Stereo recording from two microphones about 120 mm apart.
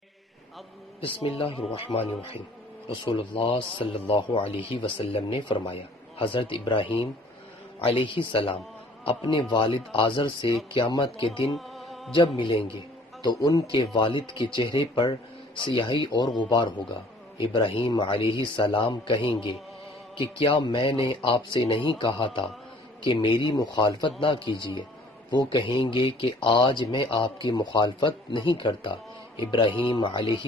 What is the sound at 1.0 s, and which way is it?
A man's voice, 50° left (ahead or behind).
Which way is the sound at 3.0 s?
40° left (ahead or behind).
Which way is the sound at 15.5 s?
40° left (ahead or behind).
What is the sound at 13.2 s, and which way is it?
A man's voice, 35° left (ahead or behind).